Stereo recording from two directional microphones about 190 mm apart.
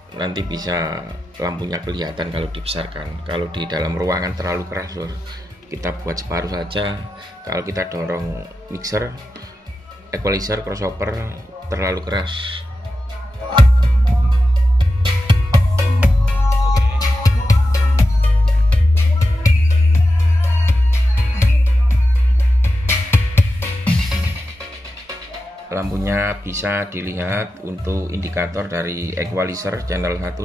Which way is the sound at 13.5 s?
25° right (ahead or behind).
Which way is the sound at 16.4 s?
20° left (ahead or behind).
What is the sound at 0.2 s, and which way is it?
Speech, 20° right (ahead or behind).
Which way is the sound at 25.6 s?
15° right (ahead or behind).